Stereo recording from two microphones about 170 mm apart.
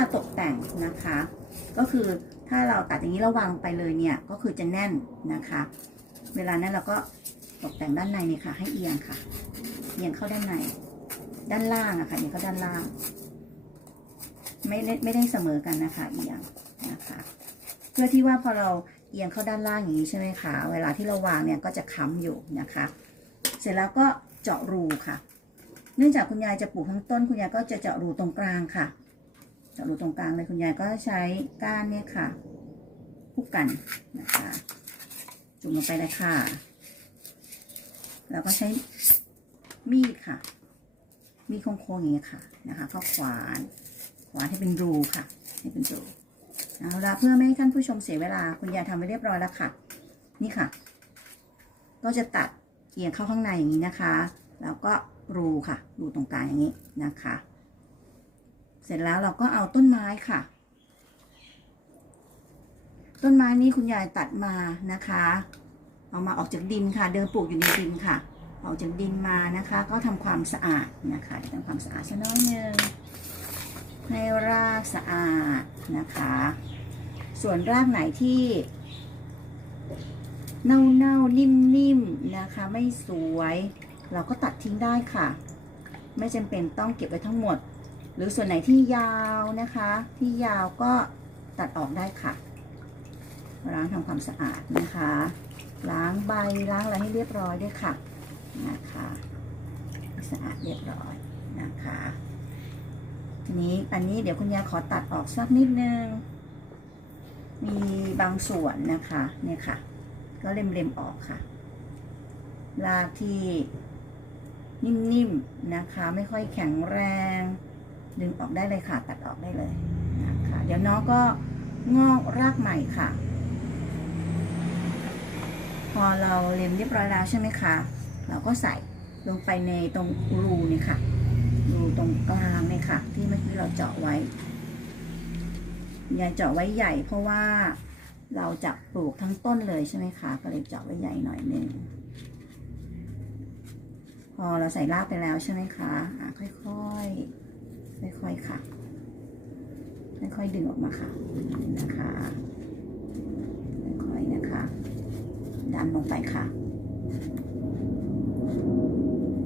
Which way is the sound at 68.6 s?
45° left (ahead or behind).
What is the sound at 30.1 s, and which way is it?
A woman's voice, 50° left (ahead or behind).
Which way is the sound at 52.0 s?
50° left (ahead or behind).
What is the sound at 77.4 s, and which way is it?
Speech, 40° left (ahead or behind).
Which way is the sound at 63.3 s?
50° left (ahead or behind).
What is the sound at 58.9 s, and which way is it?
Speech, 55° left (ahead or behind).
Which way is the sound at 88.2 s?
40° left (ahead or behind).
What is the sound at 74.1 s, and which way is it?
A woman's voice, 50° left (ahead or behind).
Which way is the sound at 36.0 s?
55° left (ahead or behind).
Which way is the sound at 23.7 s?
60° left (ahead or behind).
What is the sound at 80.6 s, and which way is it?
Speech, 40° left (ahead or behind).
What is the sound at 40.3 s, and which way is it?
Speech, 55° left (ahead or behind).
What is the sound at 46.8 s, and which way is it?
Speech, 60° left (ahead or behind).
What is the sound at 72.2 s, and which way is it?
Speech, 15° left (ahead or behind).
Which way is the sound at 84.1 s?
40° left (ahead or behind).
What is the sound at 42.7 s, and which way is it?
A woman's voice, 50° left (ahead or behind).